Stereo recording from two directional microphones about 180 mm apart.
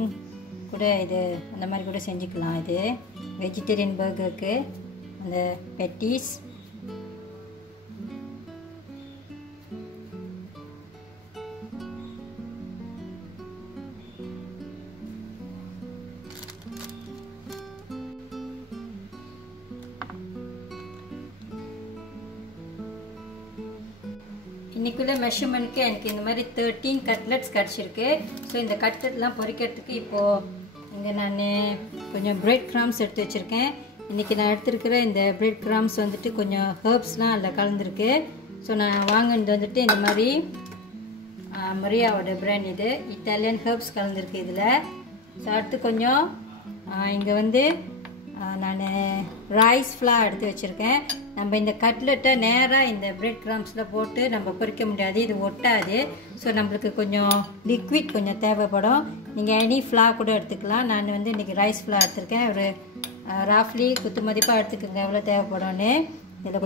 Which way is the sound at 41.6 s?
60° left (ahead or behind).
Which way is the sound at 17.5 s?
Centre (ahead or behind).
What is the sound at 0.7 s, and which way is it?
Speech, 50° left (ahead or behind).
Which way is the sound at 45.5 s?
45° left (ahead or behind).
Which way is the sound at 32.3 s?
60° left (ahead or behind).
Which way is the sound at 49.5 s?
50° left (ahead or behind).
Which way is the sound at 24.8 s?
60° left (ahead or behind).